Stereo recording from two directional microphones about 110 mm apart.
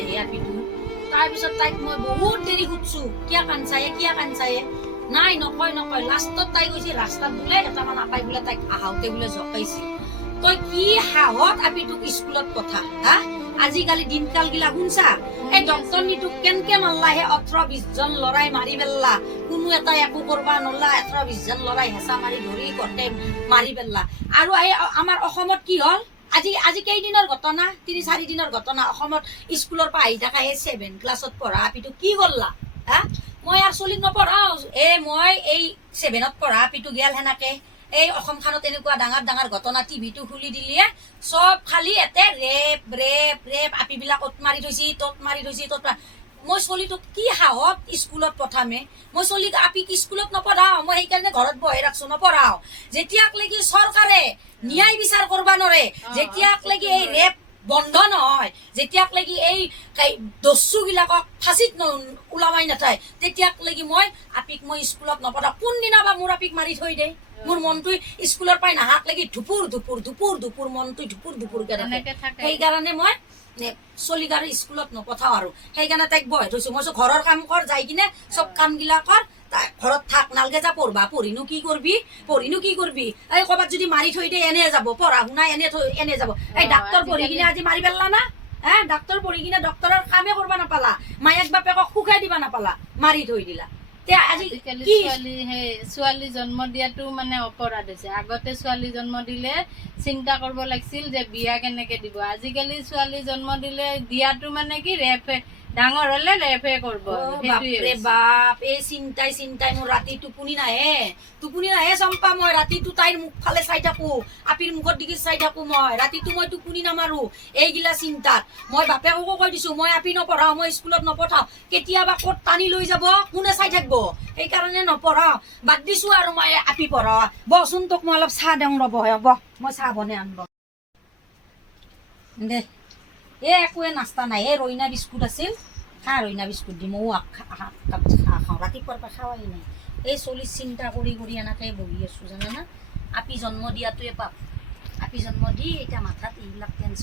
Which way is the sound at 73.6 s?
50° right (ahead or behind).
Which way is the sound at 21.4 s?
40° right (ahead or behind).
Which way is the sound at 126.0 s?
35° right (ahead or behind).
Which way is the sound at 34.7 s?
50° right (ahead or behind).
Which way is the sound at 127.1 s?
35° right (ahead or behind).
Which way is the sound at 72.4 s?
55° right (ahead or behind).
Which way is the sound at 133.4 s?
5° left (ahead or behind).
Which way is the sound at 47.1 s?
50° right (ahead or behind).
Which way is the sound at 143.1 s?
5° left (ahead or behind).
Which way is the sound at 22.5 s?
Centre (ahead or behind).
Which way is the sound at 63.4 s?
50° right (ahead or behind).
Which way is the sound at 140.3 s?
5° right (ahead or behind).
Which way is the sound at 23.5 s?
45° right (ahead or behind).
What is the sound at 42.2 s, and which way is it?
A woman's voice, 50° right (ahead or behind).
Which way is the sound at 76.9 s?
45° right (ahead or behind).